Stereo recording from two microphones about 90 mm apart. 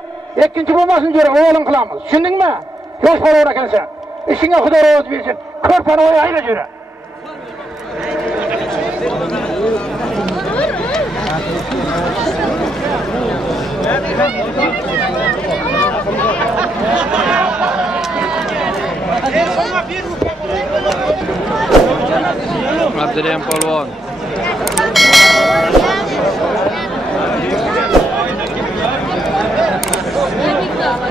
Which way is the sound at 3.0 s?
5° right (ahead or behind).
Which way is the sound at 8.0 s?
5° right (ahead or behind).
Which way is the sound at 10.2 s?
Centre (ahead or behind).